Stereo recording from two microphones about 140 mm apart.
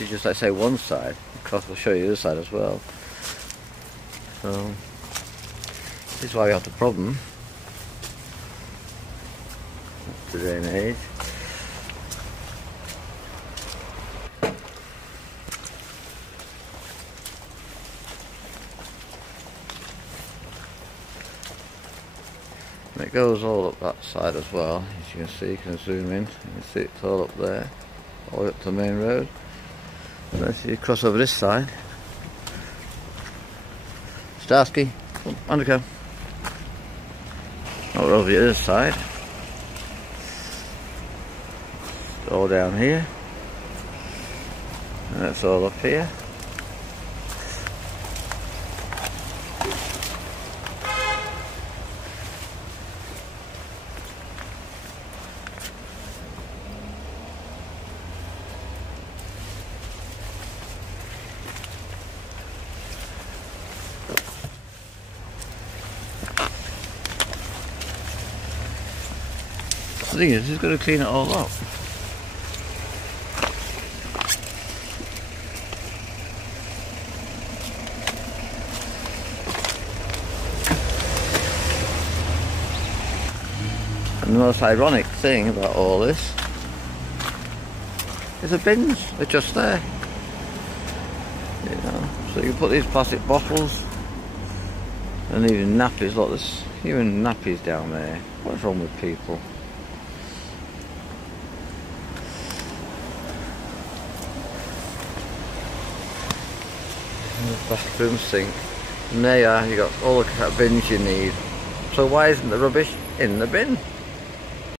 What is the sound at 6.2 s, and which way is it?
Speech, 10° right (ahead or behind).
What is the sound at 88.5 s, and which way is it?
Speech, 10° right (ahead or behind).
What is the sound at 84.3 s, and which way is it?
Speech, 15° right (ahead or behind).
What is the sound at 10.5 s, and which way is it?
Speech, 15° right (ahead or behind).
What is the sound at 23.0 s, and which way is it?
Speech, 10° right (ahead or behind).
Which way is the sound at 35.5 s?
10° right (ahead or behind).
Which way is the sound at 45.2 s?
15° right (ahead or behind).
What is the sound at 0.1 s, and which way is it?
Speech, 10° right (ahead or behind).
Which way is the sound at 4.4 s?
5° right (ahead or behind).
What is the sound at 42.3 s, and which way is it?
Speech, 10° right (ahead or behind).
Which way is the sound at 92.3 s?
10° right (ahead or behind).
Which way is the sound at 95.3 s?
10° right (ahead or behind).